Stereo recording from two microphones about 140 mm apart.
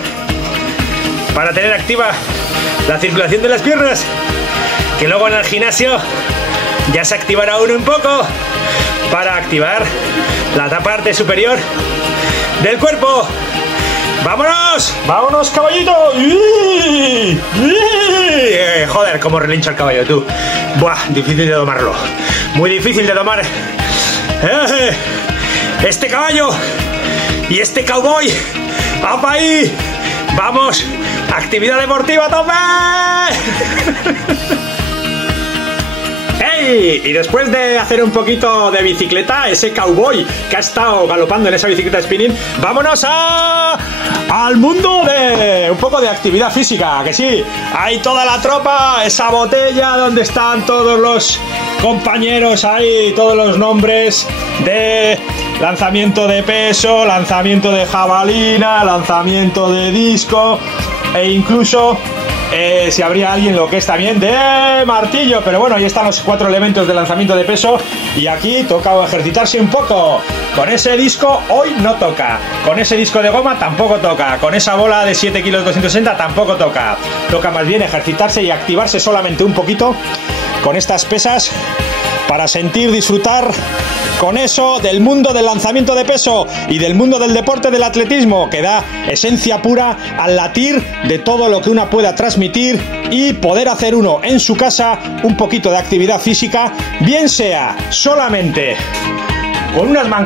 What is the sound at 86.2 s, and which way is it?
Speech, 30° left (ahead or behind).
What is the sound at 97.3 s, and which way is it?
Speech, 25° left (ahead or behind).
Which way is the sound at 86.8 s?
60° left (ahead or behind).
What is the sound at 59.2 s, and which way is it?
A man's voice, 25° left (ahead or behind).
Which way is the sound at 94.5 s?
70° left (ahead or behind).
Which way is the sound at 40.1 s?
15° left (ahead or behind).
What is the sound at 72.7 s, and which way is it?
A man's voice, 10° left (ahead or behind).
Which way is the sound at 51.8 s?
45° left (ahead or behind).